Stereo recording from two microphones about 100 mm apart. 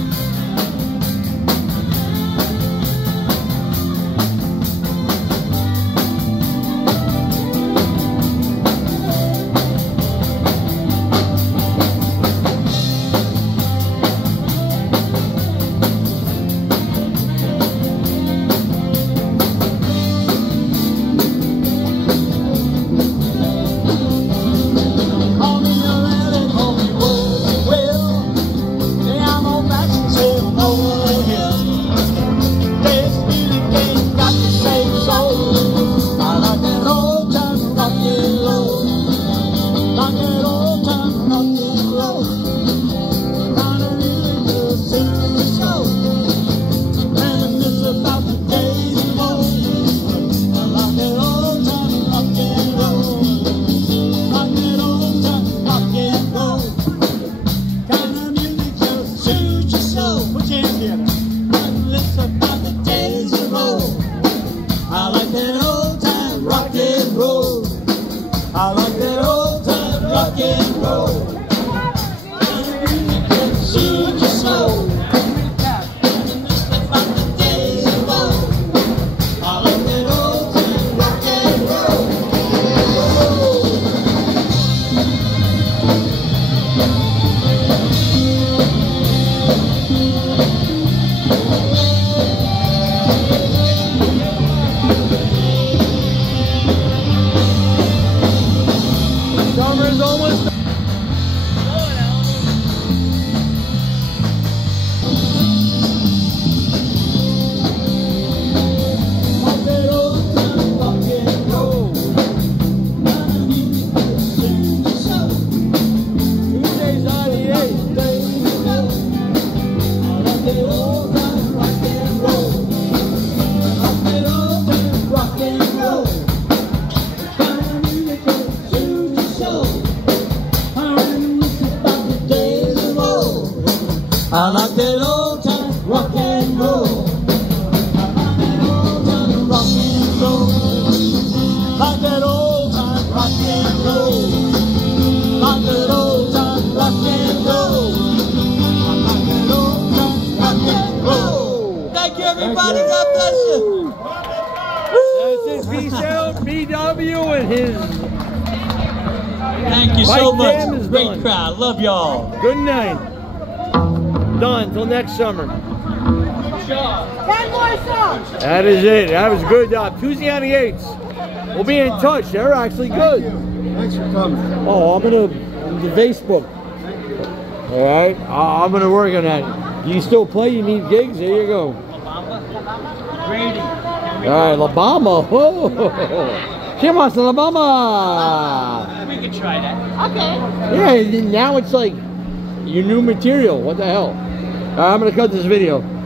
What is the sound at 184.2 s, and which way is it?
Speech, 45° right (ahead or behind).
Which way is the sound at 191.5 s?
35° right (ahead or behind).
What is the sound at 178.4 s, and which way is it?
A man's voice, 25° right (ahead or behind).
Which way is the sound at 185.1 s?
75° right (ahead or behind).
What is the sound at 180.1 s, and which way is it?
Speech, 90° right.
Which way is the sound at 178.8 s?
40° right (ahead or behind).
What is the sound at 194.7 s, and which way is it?
A man's voice, 30° right (ahead or behind).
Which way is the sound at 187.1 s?
45° right (ahead or behind).